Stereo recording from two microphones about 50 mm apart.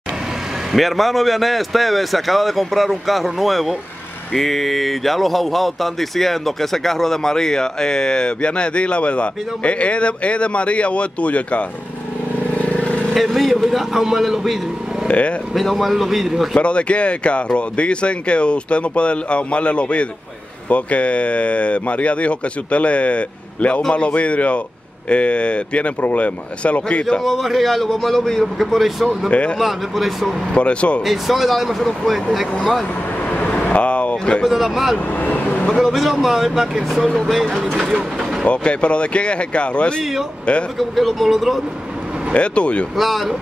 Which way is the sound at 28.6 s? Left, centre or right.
Centre.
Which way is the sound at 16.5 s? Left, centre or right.
Left.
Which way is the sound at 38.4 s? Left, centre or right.
Left.